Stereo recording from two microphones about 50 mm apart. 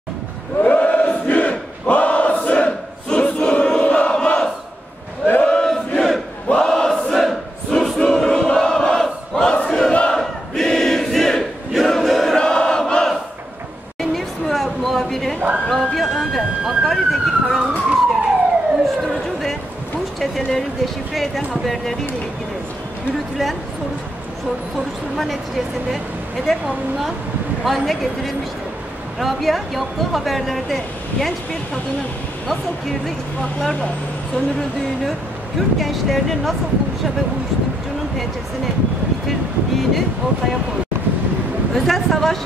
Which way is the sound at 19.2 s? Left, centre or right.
Centre.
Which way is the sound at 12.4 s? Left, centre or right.
Centre.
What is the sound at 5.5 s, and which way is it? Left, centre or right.
Chant, centre.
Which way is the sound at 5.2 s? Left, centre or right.
Left.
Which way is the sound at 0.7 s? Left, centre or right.
Left.